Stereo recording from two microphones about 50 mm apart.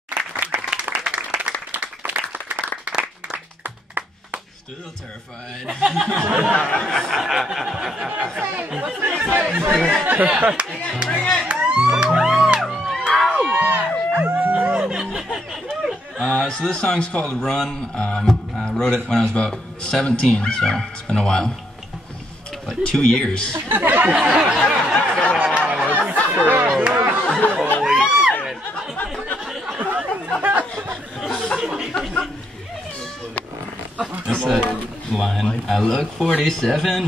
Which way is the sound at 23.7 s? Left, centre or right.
Right.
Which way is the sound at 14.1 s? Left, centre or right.
Right.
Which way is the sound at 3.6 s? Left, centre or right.
Right.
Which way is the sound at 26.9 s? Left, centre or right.
Right.